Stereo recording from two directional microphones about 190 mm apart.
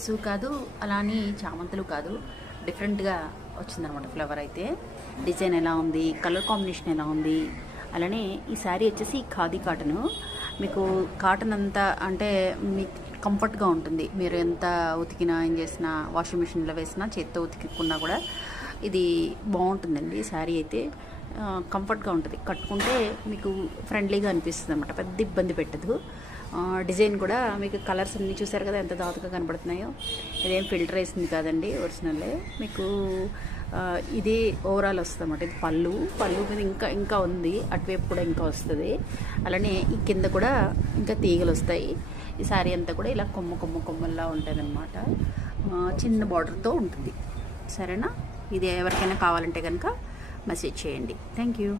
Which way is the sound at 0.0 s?
Centre (ahead or behind).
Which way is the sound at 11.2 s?
Centre (ahead or behind).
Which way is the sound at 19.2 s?
Centre (ahead or behind).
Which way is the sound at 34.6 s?
Centre (ahead or behind).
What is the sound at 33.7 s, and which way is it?
A woman's voice, centre (ahead or behind).